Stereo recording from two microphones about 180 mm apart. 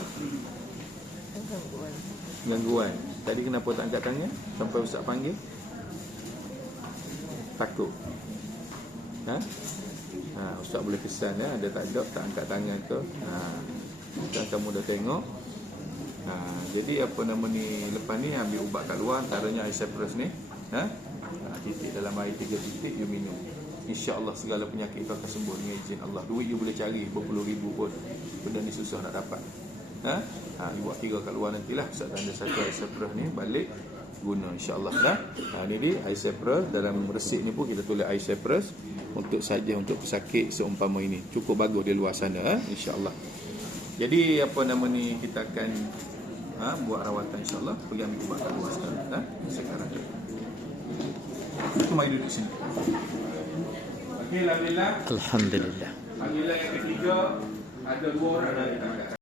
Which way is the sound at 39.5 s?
55° right (ahead or behind).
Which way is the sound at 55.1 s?
10° right (ahead or behind).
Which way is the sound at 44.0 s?
25° right (ahead or behind).